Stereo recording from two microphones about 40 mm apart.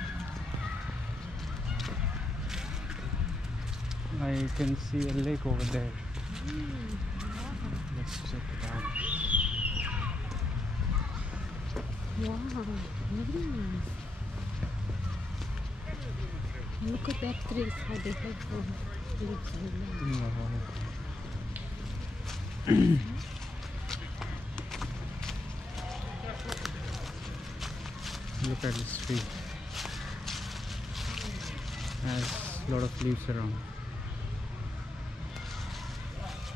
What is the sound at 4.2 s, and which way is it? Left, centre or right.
Speech, centre.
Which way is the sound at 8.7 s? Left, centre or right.
Right.